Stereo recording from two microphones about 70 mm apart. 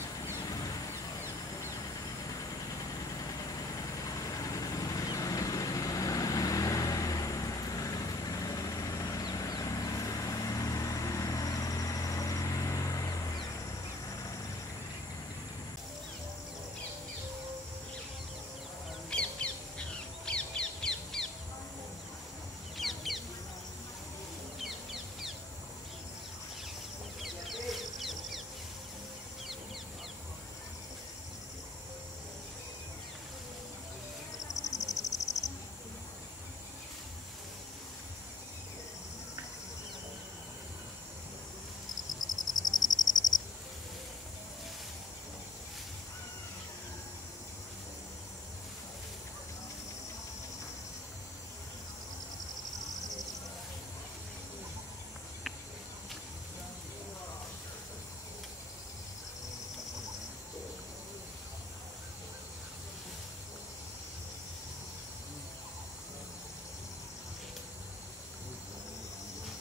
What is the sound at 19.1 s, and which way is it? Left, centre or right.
Bird, centre.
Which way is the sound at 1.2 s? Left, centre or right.
Left.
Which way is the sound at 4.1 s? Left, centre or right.
Left.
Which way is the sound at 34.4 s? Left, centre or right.
Left.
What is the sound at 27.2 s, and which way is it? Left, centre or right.
Bird, centre.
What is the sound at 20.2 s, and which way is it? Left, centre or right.
Crow, centre.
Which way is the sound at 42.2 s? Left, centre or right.
Left.